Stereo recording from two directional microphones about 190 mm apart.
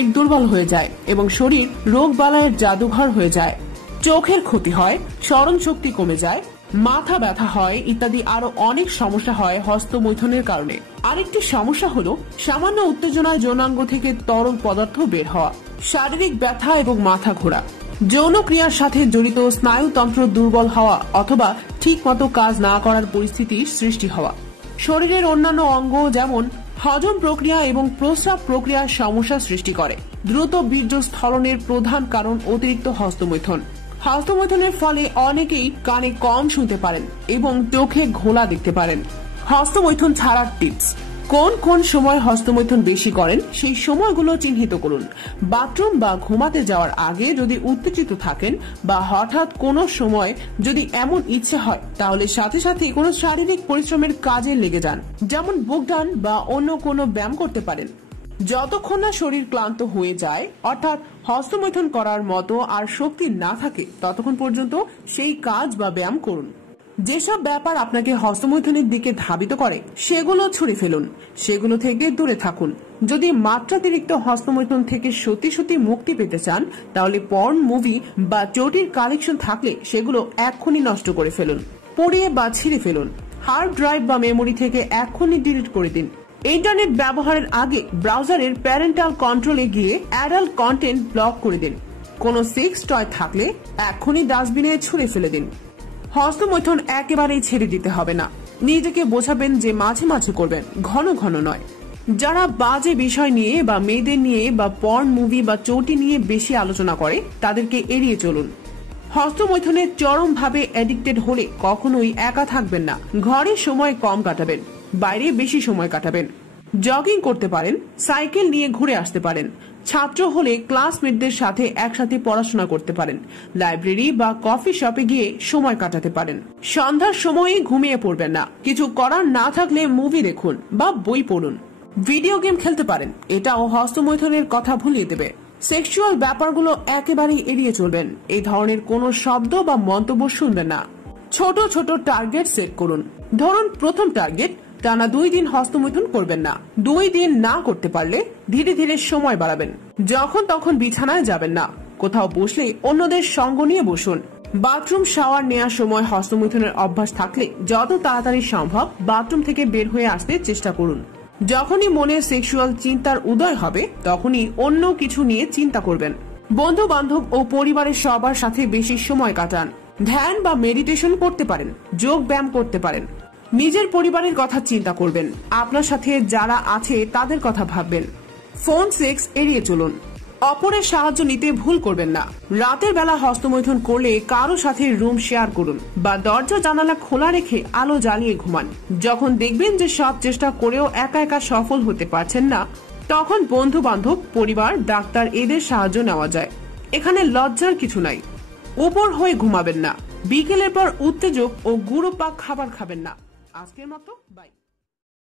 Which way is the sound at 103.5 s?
10° left (ahead or behind).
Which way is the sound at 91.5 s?
20° left (ahead or behind).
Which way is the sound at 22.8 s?
25° left (ahead or behind).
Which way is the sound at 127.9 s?
20° left (ahead or behind).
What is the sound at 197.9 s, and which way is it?
Speech, 20° left (ahead or behind).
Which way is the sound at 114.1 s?
20° left (ahead or behind).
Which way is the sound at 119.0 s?
20° left (ahead or behind).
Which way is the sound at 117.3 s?
20° left (ahead or behind).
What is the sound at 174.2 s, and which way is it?
A woman's voice, 25° left (ahead or behind).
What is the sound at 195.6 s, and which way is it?
Speech, 20° left (ahead or behind).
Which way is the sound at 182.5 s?
20° left (ahead or behind).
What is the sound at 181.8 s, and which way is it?
Speech, 20° left (ahead or behind).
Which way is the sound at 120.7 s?
25° left (ahead or behind).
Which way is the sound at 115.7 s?
20° left (ahead or behind).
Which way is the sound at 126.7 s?
10° left (ahead or behind).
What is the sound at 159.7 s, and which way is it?
A woman's voice, 15° left (ahead or behind).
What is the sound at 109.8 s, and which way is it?
Speech, 15° left (ahead or behind).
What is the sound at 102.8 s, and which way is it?
A woman's voice, centre (ahead or behind).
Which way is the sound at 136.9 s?
25° left (ahead or behind).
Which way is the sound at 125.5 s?
20° left (ahead or behind).